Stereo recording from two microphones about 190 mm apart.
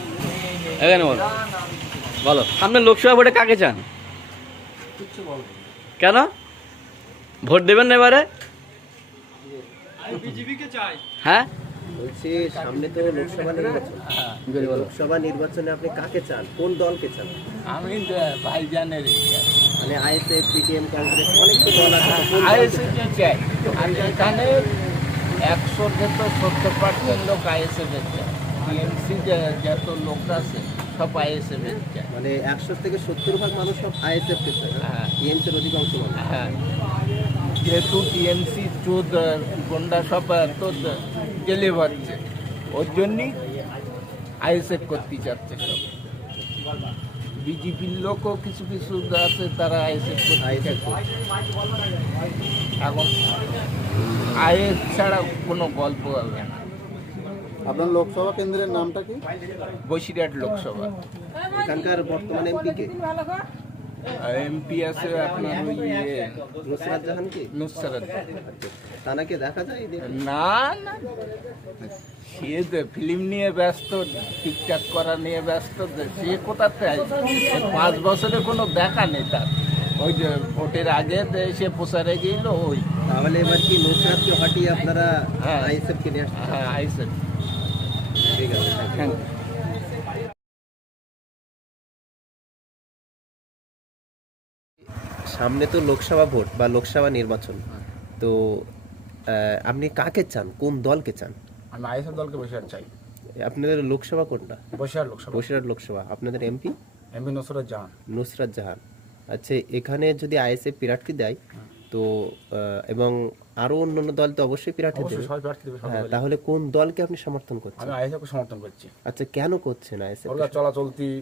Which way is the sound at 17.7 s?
5° left (ahead or behind).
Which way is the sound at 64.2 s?
5° left (ahead or behind).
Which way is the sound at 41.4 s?
Centre (ahead or behind).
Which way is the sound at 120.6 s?
Centre (ahead or behind).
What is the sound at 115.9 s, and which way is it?
Speech, 45° right (ahead or behind).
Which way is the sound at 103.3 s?
50° right (ahead or behind).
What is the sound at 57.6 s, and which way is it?
Speech, 30° left (ahead or behind).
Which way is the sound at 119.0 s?
45° right (ahead or behind).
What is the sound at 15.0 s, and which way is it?
Speech, 55° left (ahead or behind).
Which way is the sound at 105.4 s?
50° right (ahead or behind).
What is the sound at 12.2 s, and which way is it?
Speech, 60° left (ahead or behind).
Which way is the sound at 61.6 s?
55° left (ahead or behind).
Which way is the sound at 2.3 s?
Centre (ahead or behind).